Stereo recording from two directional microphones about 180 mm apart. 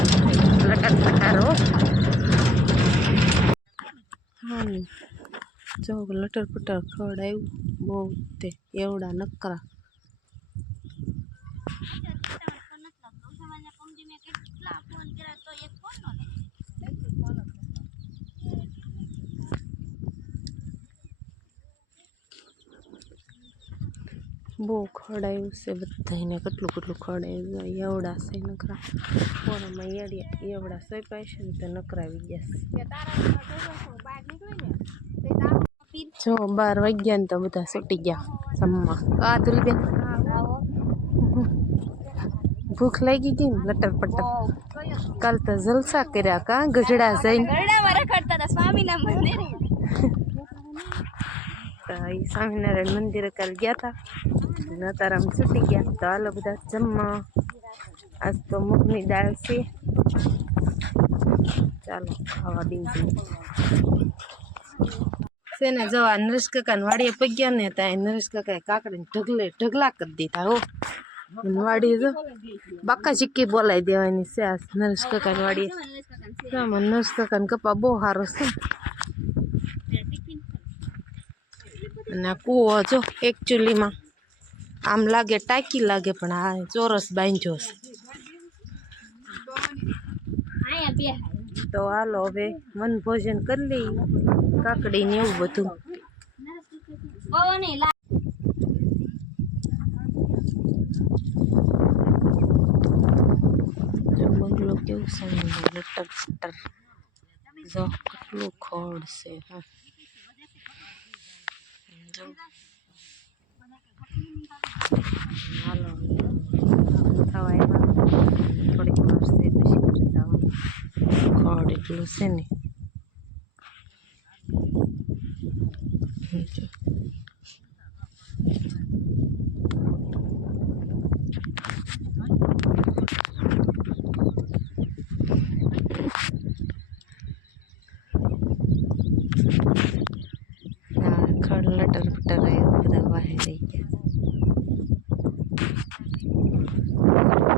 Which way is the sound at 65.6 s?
10° right (ahead or behind).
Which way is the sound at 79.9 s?
40° right (ahead or behind).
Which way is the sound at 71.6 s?
5° left (ahead or behind).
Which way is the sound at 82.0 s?
5° left (ahead or behind).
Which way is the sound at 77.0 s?
10° right (ahead or behind).